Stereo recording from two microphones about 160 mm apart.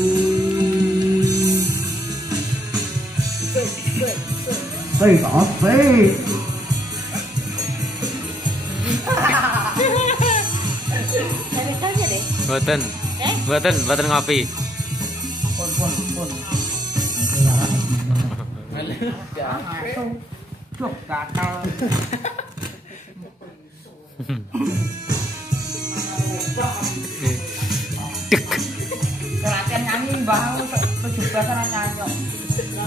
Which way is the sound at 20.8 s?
15° right (ahead or behind).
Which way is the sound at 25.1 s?
20° right (ahead or behind).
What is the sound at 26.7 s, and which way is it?
Music, centre (ahead or behind).